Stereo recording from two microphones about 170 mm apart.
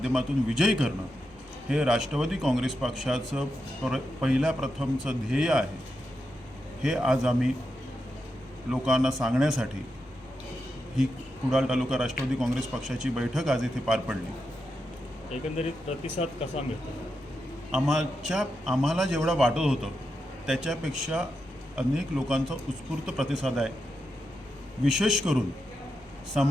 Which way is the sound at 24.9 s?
Centre (ahead or behind).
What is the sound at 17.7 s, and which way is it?
A man's voice, centre (ahead or behind).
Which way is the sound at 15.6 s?
40° left (ahead or behind).